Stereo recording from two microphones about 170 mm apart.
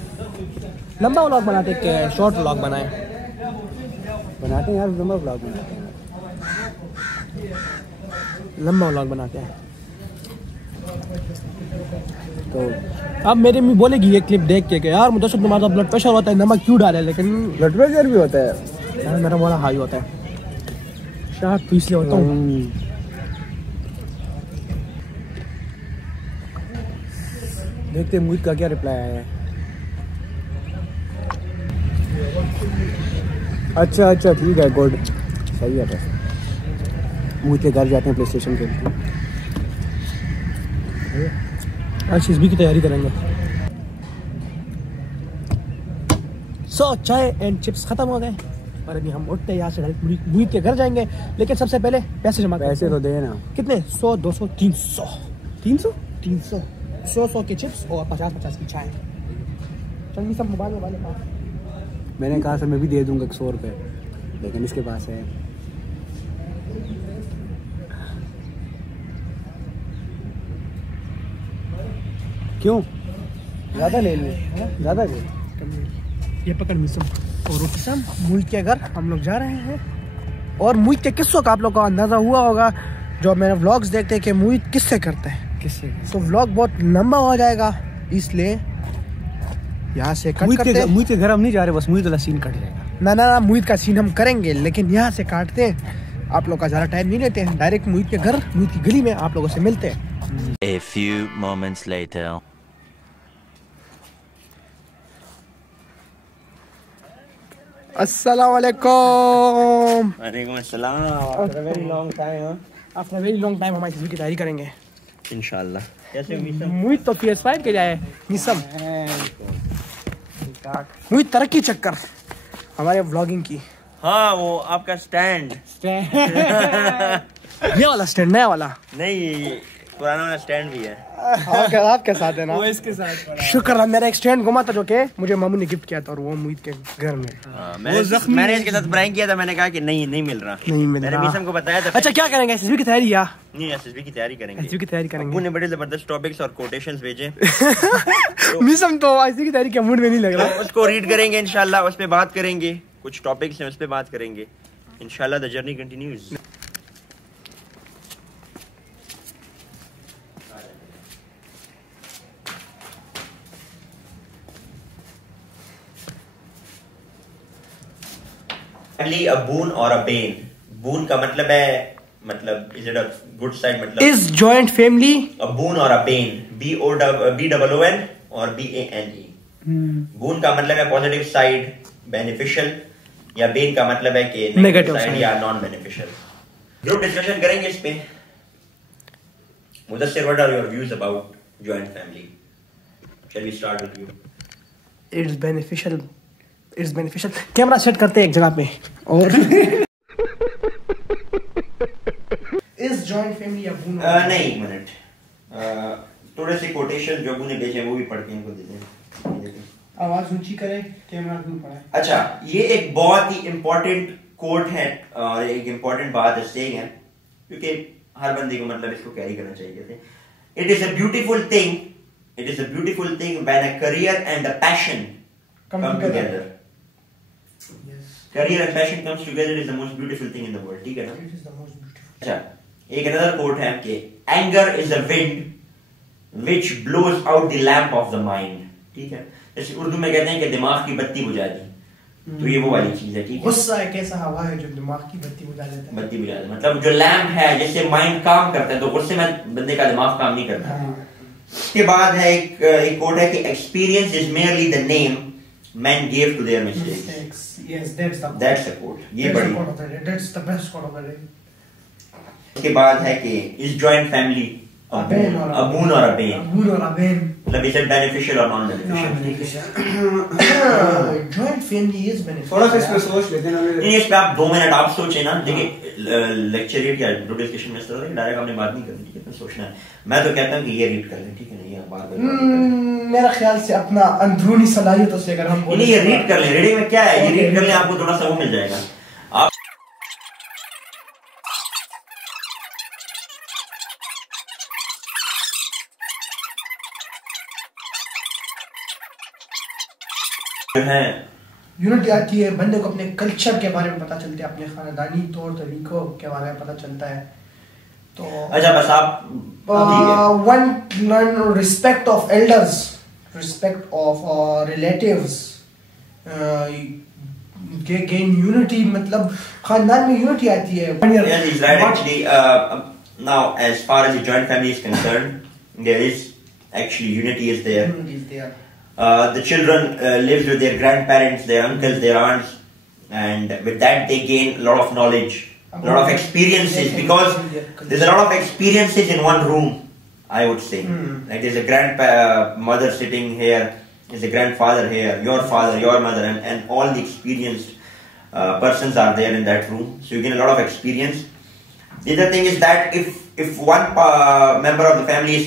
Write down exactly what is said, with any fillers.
लंबा व्लॉग बनाते कि शॉर्ट व्लॉग बनाए? बनाते हैं यार, लंबा व्लॉग बनाते हैं, लंबा व्लॉग बनाते हैं। तो अब मेरी मम्मी बोलेगी ये क्लिप देख के कि यार मुझे तुम्हारा ब्लड प्रेशर होता है, नमक क्यों डाले? लेकिन ब्लड प्रेशर भी होता है यार, मेरा बड़ा हाई होता है, शायद तो इसलिए होता हूँ। देखते हैं मुझ का क्या रिप्लाई आया है। अच्छा अच्छा ठीक है, गुड, सही है। बस मुझ के घर जाते हैं, प्ले स्टेशन खेलते हैं, आज चीज़ भी की तैयारी करेंगे। सो so, चाय एंड चिप्स ख़त्म हो गए और अभी हम उठते हैं यहाँ से डायरेक्ट मुझ के घर जाएंगे। लेकिन सबसे पहले पैसे जमा, पैसे तो दे ना। कितने? सौ, दो सौ, तीन सौ, तीन सौ, तीन सौ, सौ सौ के चिप्स और पचास पचास की चाय। चल सब मोबाइल मोबाइल मैंने कहा सर मैं भी दे दूंगा एक सौ रुपये, लेकिन इसके पास है। क्यों ज़्यादा ले लें? ज़्यादा ले ये पकड़ मिसम और किसम मुल्क के घर हम लोग जा रहे हैं। और मुल्क के किस्सों का आप लोग को अंदाज़ा हुआ होगा जो मेरे व्लॉग्स देखते हैं कि मुल्क किससे करते हैं, किससे। सो व्लॉग बहुत लंबा हो जाएगा, इसलिए यहाँ से कट करते हैं। मुझ के घर हम नहीं जा रहे, बस मुझ का सीन कट जाएगा। ना ना ना मुझ का सीन हम करेंगे, लेकिन यहाँ से काटते हैं। आप लोग का ज़्यादा टाइम नहीं लेते हैं, डायरेक्ट मुझ के घर, मुझ की गली में आप लोगों से मिलते हैं। A few moments later. अस्सलाम वालेकुम। वालेकुम अस्सलाम। After a very long time, huh? After a very long time हम इस की तैयारी करेंगे इंशाल्लाह। कैसे मुझ तो पी एस फाइव के जाए निसम, मुझ तरक्की चक्कर हमारे व्लॉगिंग की। हाँ वो आपका स्टैंड स्टैंड ये वाला स्टैंड, नया वाला नहीं, पुराना वाला स्टैंड भी है। आपके आपके साथ है ना? वो इसके साथ शुक्र है, मेरा एक स्टैंड घुमा था जो कि मुझे मामू ने गिफ्ट किया था, और वो मुझ के घर में। हाँ, मैंने, मैंने इसके साथ प्रैंक किया था, मैंने कहा कि नहीं नहीं मिल रहा, नहीं मिल रहा। मैंने मीसम को बताया था। अच्छा क्या करेंगे? एसएसबी की तैयारी? या नहीं एसएसबी की तैयारी करेंगे, एसएसबी की तैयारी करेंगे। अब्बू ने बड़े जबरदस्त टॉपिक्स और कोटेशंस भेजे। मीसम तो एसएसबी की तैयारी के मूड में नहीं लग रहा। उसको रीड करेंगे इंशाल्लाह, उस पे बात करेंगे, कुछ टॉपिक्स हैं उस पे बात करेंगे इंशाल्लाह। The journey continues. A boon or a bane. Boon का मतलब है, मतलब is it a good side, मतलब is joint family. A boon or a bane. B O B double O N और B A N E. boon का मतलब है positive side, beneficial, या bane का मतलब है कि negative side या non beneficial. ग्रुप डिस्कशन करेंगे इस पे। Mudassir, what are your views about joint family? Shall we start with you? It's beneficial. It's beneficial. Camera set करते हैं एक जगह पे और इस जॉइंट फैमिली या बूनो uh, नहीं एक मिनट uh, थोड़े से कोटेशन जो अबू ने भेजे वो भी पढ़ के इनको दे दें. आवाज ऊंची करें, कैमरा दूर पड़ा. अच्छा, ये एक बहुत ही इम्पोर्टेंट कोट है और एक इम्पोर्टेंट बात है, सेइंग है, क्योंकि हर बंदे को मतलब इसको कैरी करना चाहिए थे. It is a beautiful thing it is a beautiful thing when a career and a passion come together. Yes. Career and passion comes together is the most beautiful thing in the world. ठीक है ना? It is the most beautiful. अच्छा, एक another quote है कि anger is a wind which blows out the lamp of the mind. ठीक है? जैसे उर्दू में कहते हैं कि दिमाग की बत्ती बुझा दी. तो ये वो वाली चीज है. ठीक है? गुस्सा एक ऐसा हवा है जो दिमाग की बत्ती बुझा देता है. बत्ती बुझा देता है. मतलब जो लैम्प है, जैसे माइंड काम करता है, तो गुस्से में बंदे का दिमाग काम नहीं करता. इसके बाद है एक एक कोट है कि experience is merely the name men gave to their mistakes. mistakes. Yes, that's the quote. That's the quote. ये बड़ी. That's the best quote of the day. इसके बाद है कि is joint family a boon or a boon or a bane? A boon or a bane. मतलब is it beneficial or non-beneficial? Joint family is beneficial. थोड़ा सा इसमें सोच लेते हैं. नहीं, इस पे आप दो मिनट आप सोचें ना. देखिए लेक्चर या डिस्कशन में इस तरह डायरेक्ट आपने बात नहीं करनी. ठीक है, सोचना है. मैं तो कहता हूँ कि ये रीड कर लें. ठीक है ना, ये बार-बार मेरा ख्याल से अपना अंदरूनी सलाहियतों से अगर हम बोले, ये रीड कर लें. रीडिंग में क्या है, ये रीड कर लें, आपको थोड़ा सा वो मिल जाएगा. आप है यूनिटी आती है, बंदे को अपने कल्चर के बारे में पता चलता है, अपने खानदानी तौर तरीकों के बारे में पता चलता है. तो अच्छा, बस आप one learn respect of elders, respect of uh, relatives, uh, gain unity. मतलब खानदान में unity आती है. Yes, he's right actually. Uh, now, as far as the joint family is concerned, there is actually unity is there. Unity is there. Uh, the children uh, live with their grandparents, their uncles, their aunts, and with that they gain a lot of knowledge, a lot of experiences, because there's a lot of experiences in one room. I would say, hmm. like there's a grandmother sitting here, there's a grandfather here, your father, your mother, and, and all the experienced uh, persons are there in that room. So you get a lot of experience. The other thing is that if if one uh, member of the family is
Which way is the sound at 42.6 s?
5° right (ahead or behind).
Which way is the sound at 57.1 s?
30° right (ahead or behind).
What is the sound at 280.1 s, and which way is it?
Speech, 15° right (ahead or behind).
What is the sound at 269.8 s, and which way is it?
Speech, 20° left (ahead or behind).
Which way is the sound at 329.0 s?
15° right (ahead or behind).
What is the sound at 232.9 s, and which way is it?
Speech, 15° right (ahead or behind).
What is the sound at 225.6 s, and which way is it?
A man's voice, 5° right (ahead or behind).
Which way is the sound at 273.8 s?
15° right (ahead or behind).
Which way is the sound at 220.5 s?
15° right (ahead or behind).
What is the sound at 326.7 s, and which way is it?
Speech, 15° right (ahead or behind).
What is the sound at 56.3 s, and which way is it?
Speech, 10° right (ahead or behind).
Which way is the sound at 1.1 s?
10° right (ahead or behind).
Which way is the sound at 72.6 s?
10° left (ahead or behind).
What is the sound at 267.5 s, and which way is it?
Speech, 15° right (ahead or behind).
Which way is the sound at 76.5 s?
55° left (ahead or behind).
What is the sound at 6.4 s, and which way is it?
Crow, 35° left (ahead or behind).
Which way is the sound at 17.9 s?
15° left (ahead or behind).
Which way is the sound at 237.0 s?
15° right (ahead or behind).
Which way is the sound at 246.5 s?
15° right (ahead or behind).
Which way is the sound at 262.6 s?
15° right (ahead or behind).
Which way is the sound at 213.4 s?
15° right (ahead or behind).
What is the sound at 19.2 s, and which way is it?
Speech, 5° right (ahead or behind).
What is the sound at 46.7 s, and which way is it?
A man's voice, 10° right (ahead or behind).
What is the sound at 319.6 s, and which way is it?
Speech, 5° right (ahead or behind).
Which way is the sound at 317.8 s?
5° right (ahead or behind).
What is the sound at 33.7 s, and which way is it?
Speech, 15° left (ahead or behind).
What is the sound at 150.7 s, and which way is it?
A man's voice, centre (ahead or behind).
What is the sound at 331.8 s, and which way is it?
Speech, 15° right (ahead or behind).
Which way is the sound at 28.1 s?
15° left (ahead or behind).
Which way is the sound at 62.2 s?
10° left (ahead or behind).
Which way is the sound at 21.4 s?
5° right (ahead or behind).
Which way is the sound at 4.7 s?
10° left (ahead or behind).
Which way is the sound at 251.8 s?
15° right (ahead or behind).